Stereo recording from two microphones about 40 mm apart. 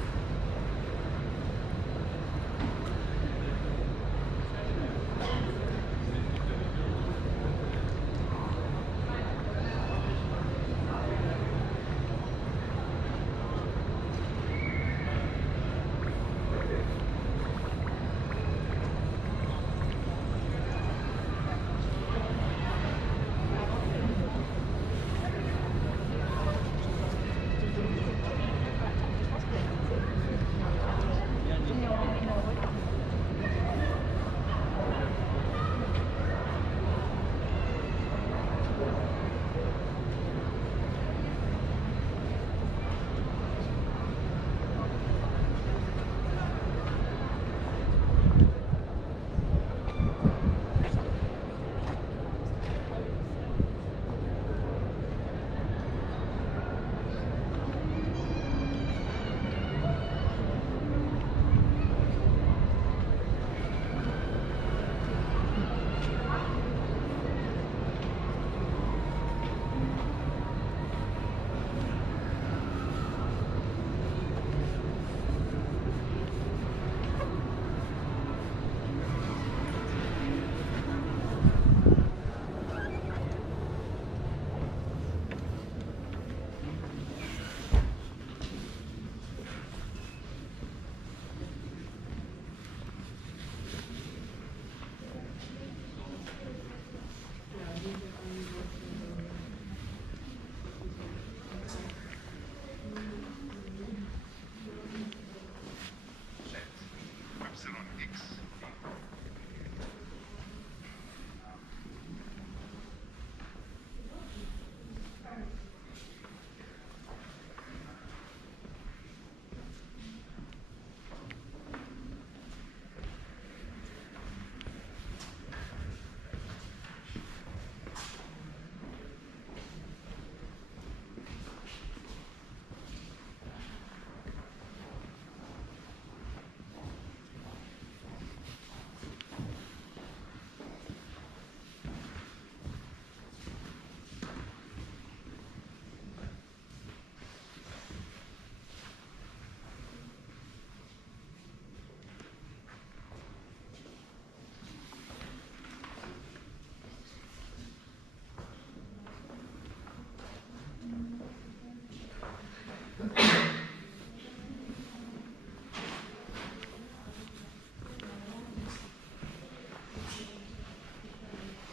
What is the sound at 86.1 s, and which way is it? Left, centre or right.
Music, centre.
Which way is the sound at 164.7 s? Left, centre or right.
Left.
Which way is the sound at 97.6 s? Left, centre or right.
Left.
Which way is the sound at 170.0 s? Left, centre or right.
Left.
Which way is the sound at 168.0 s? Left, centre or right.
Left.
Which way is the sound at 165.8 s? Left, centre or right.
Left.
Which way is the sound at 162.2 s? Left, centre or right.
Left.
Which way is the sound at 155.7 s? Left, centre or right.
Left.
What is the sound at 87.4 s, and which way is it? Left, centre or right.
Cupboard open or close, right.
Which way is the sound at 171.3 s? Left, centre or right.
Left.